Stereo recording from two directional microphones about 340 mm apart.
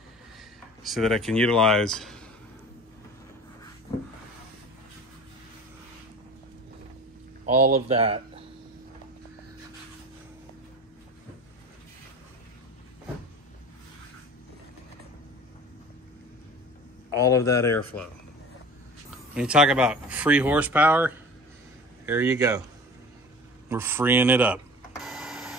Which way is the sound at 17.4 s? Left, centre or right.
Centre.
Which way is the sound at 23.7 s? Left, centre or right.
Centre.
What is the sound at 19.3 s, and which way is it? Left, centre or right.
Speech, centre.